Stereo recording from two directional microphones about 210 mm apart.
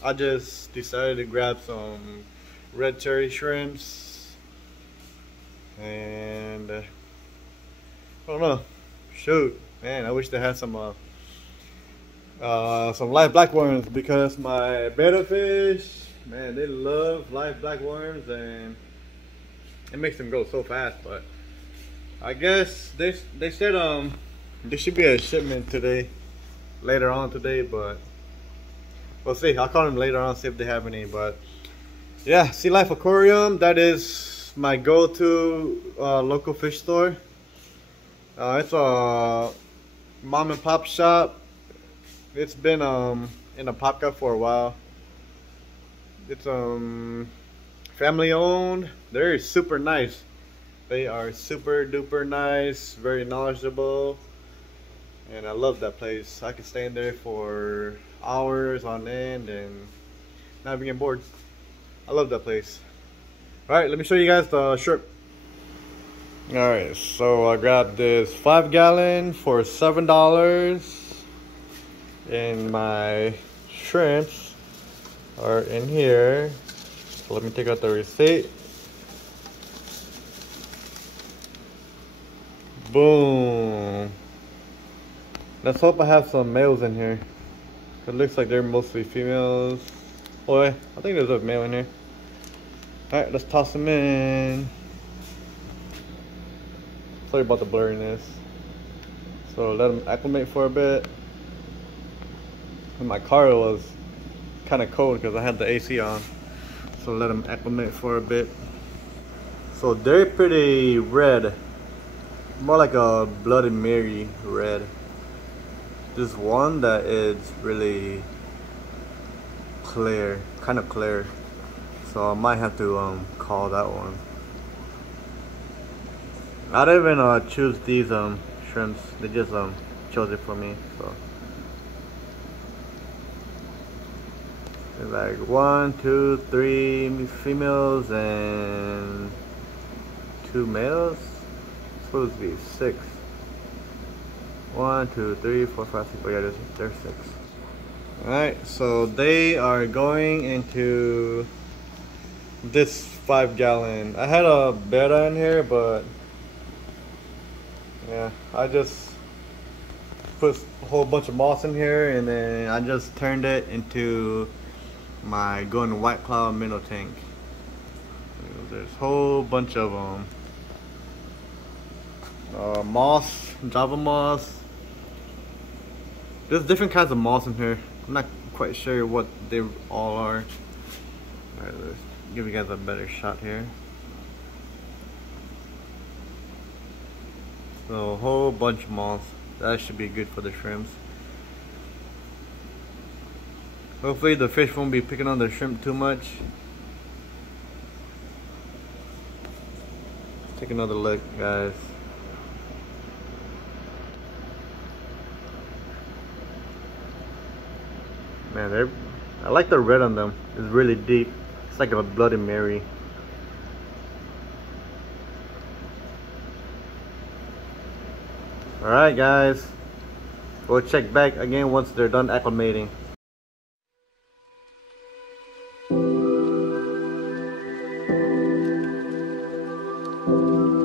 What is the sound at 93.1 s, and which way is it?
Speech, 10° right (ahead or behind).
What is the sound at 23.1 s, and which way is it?
Speech, 5° right (ahead or behind).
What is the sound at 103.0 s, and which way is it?
Speech, 15° right (ahead or behind).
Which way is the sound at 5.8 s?
Centre (ahead or behind).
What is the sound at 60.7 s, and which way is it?
Speech, 5° left (ahead or behind).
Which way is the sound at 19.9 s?
Centre (ahead or behind).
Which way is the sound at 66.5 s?
10° right (ahead or behind).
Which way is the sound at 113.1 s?
Centre (ahead or behind).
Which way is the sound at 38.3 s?
5° right (ahead or behind).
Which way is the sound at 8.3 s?
5° right (ahead or behind).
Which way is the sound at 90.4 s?
10° right (ahead or behind).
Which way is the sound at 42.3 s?
5° right (ahead or behind).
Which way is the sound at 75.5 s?
5° right (ahead or behind).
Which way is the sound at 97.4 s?
55° right (ahead or behind).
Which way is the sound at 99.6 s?
15° right (ahead or behind).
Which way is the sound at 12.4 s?
Centre (ahead or behind).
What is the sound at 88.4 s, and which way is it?
Speech, 10° right (ahead or behind).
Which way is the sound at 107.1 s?
5° right (ahead or behind).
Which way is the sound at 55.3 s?
5° left (ahead or behind).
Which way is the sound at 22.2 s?
5° right (ahead or behind).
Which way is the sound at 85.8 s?
55° right (ahead or behind).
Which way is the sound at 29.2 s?
5° left (ahead or behind).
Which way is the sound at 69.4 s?
5° right (ahead or behind).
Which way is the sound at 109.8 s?
5° right (ahead or behind).